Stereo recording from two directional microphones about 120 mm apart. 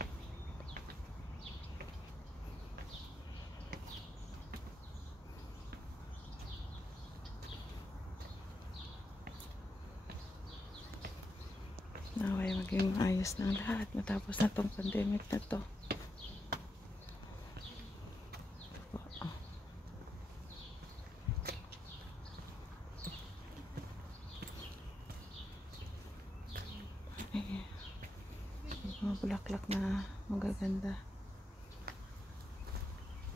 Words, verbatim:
Naway maging maayos ng lahat matapos na tong pandemic na to. Mga bulaklak na magaganda.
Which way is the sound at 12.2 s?
15° left (ahead or behind).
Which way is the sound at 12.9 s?
25° left (ahead or behind).